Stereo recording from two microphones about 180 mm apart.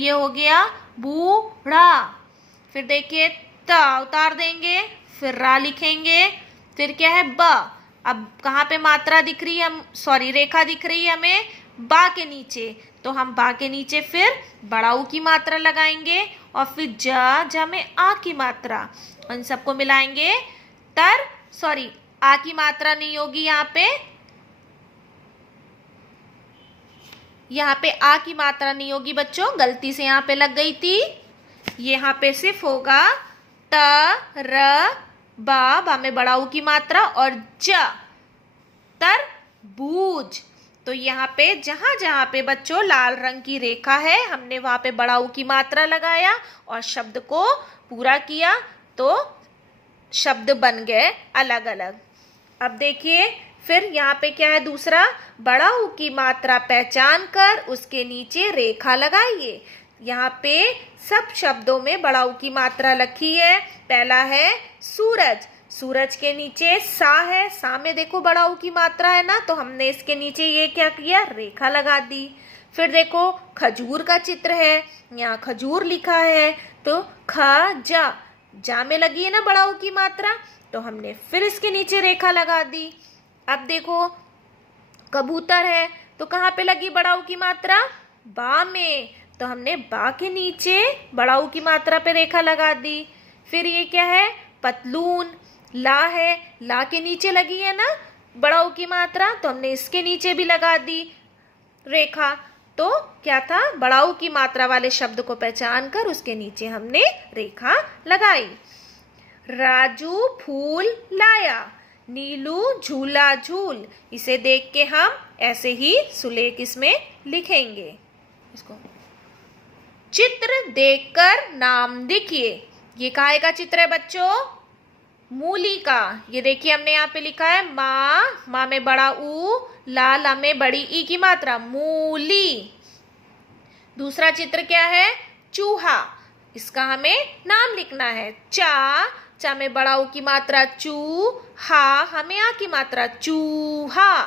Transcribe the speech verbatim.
ये हो गया बूढ़ा। फिर देखिए त उतार देंगे, फिर रा लिखेंगे, फिर क्या है ब। अब कहाँ पे मात्रा दिख रही है, हम सॉरी रेखा दिख रही है हमें बा के नीचे, तो हम बा के नीचे फिर बड़ा ऊ की मात्रा लगाएंगे और फिर ज ज में आ की मात्रा, उन सबको मिलाएंगे तर सॉरी आ की मात्रा नहीं होगी यहाँ पे, यहाँ पे आ की मात्रा नहीं होगी बच्चों, गलती से यहाँ पे लग गई थी। यहाँ पे सिर्फ होगा त र बा, बा में बड़ा ऊ की मात्रा और ज तर बूझ। तो यहाँ पे जहाँ जहाँ पे बच्चों लाल रंग की रेखा है हमने वहाँ पे बड़ा ऊ की मात्रा लगाया और शब्द को पूरा किया, तो शब्द बन गए अलग अलग। अब देखिए फिर यहाँ पे क्या है दूसरा, बड़ा ऊ की मात्रा पहचान कर उसके नीचे रेखा लगाइए। यहाँ पे सब शब्दों में बड़ा ऊ की मात्रा लिखी है। पहला है सूरज, सूरज के नीचे सा है, सा में देखो बड़ा ऊ की मात्रा है ना, तो हमने इसके नीचे ये क्या किया, रेखा लगा दी। फिर देखो खजूर का चित्र है, यहाँ खजूर लिखा है, तो ख जा, जा में लगी है ना बड़ा ऊ की मात्रा, तो हमने फिर इसके नीचे रेखा लगा दी। अब देखो कबूतर है, तो कहाँ पे लगी बड़ा ऊ की मात्रा, बा में, तो हमने बा के नीचे बड़ा ऊ की मात्रा पे रेखा लगा दी। फिर ये क्या है पतलून, ला है, ला के नीचे लगी है ना बड़ा ऊ की मात्रा, तो हमने इसके नीचे भी लगा दी रेखा। तो क्या था, बड़ा ऊ की मात्रा वाले शब्द को पहचान कर उसके नीचे हमने रेखा लगाई। राजू फूल लाया, नीलू झूला झूल, इसे देख के हम ऐसे ही सुलेख इसमें लिखेंगे। इसको चित्र देखकर नाम लिखिए। ये काहे का चित्र है बच्चों, मूली का। ये देखिए हमने यहाँ पे लिखा है माँ, माँ में बड़ा ऊ, ला, ला में बड़ी ई की मात्रा, मूली। दूसरा चित्र क्या है, चूहा, इसका हमें नाम लिखना है। चा, चा में बड़ा ऊ की मात्रा चू, हा, हमें आ की मात्रा चूहा।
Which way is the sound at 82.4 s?
15° left (ahead or behind).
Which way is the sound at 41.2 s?
5° left (ahead or behind).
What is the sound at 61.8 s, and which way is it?
A woman's voice, 10° left (ahead or behind).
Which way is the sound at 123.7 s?
5° left (ahead or behind).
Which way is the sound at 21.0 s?
Centre (ahead or behind).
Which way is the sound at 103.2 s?
10° left (ahead or behind).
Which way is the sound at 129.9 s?
Centre (ahead or behind).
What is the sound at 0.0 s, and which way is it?
A woman's voice, centre (ahead or behind).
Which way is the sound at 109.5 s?
10° left (ahead or behind).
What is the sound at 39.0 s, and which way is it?
A woman's voice, centre (ahead or behind).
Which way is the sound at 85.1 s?
10° left (ahead or behind).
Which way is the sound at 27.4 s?
Centre (ahead or behind).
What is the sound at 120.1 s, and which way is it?
A woman's voice, centre (ahead or behind).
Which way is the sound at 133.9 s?
Centre (ahead or behind).